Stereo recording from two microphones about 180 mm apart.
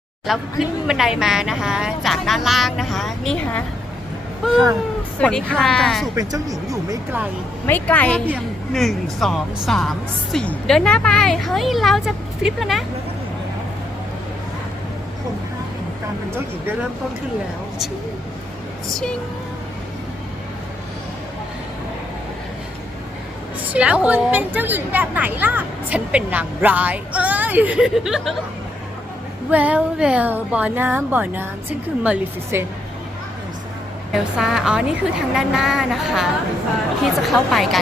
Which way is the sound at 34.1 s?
Centre (ahead or behind).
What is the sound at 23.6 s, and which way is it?
A woman's voice, 5° right (ahead or behind).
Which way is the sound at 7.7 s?
10° left (ahead or behind).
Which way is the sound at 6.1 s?
20° right (ahead or behind).